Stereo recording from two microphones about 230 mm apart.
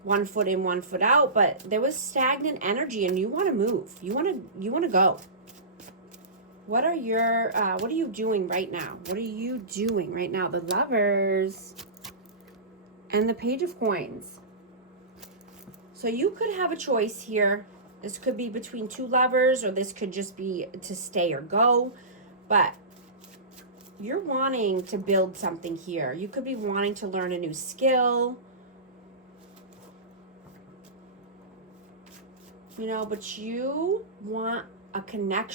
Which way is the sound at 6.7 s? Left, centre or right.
Right.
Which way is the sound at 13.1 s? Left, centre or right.
Right.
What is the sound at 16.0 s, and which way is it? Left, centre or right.
Speech, right.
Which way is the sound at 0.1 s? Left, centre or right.
Right.